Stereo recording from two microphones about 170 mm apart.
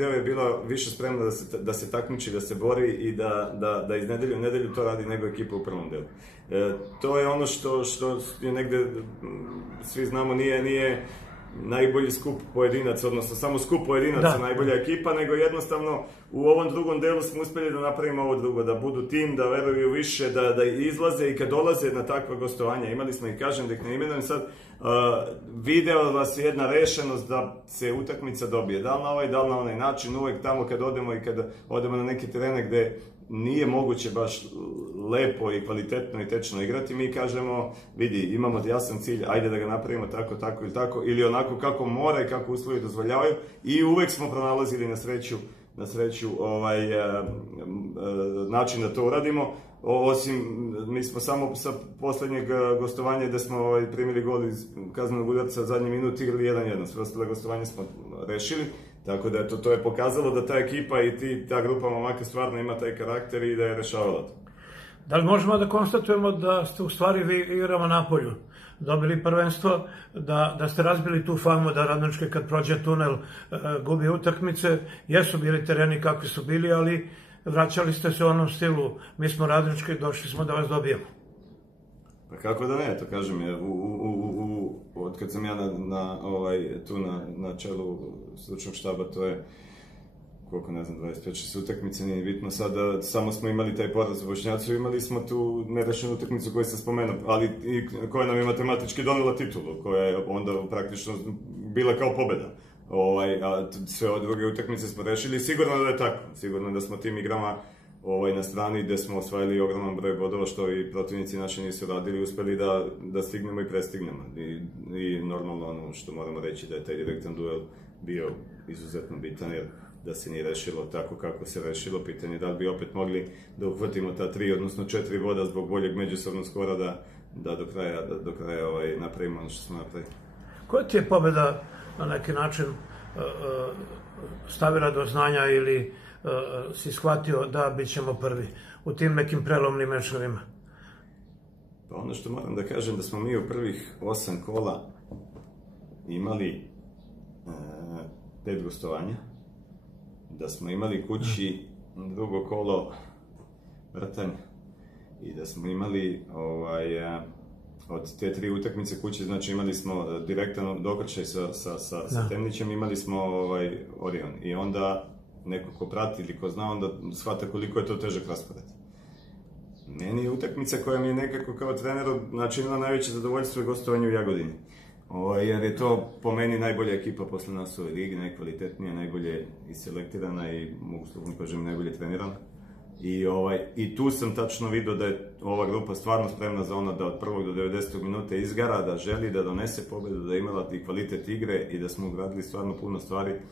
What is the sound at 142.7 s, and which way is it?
A man's voice, centre (ahead or behind).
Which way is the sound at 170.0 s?
Centre (ahead or behind).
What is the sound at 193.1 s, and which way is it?
Speech, 5° right (ahead or behind).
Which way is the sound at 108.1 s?
Centre (ahead or behind).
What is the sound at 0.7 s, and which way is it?
Speech, centre (ahead or behind).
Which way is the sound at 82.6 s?
Centre (ahead or behind).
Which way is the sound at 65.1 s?
10° right (ahead or behind).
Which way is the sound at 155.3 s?
Centre (ahead or behind).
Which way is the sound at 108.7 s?
Centre (ahead or behind).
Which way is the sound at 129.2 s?
5° right (ahead or behind).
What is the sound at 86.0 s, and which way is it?
Speech, centre (ahead or behind).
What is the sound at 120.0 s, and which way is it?
Speech, centre (ahead or behind).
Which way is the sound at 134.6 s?
10° right (ahead or behind).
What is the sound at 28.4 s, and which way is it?
A man's voice, centre (ahead or behind).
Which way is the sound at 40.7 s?
Centre (ahead or behind).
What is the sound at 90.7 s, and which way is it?
Speech, centre (ahead or behind).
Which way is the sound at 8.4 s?
Centre (ahead or behind).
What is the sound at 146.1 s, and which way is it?
A man's voice, centre (ahead or behind).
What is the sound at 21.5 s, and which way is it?
A man's voice, centre (ahead or behind).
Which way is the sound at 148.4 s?
Centre (ahead or behind).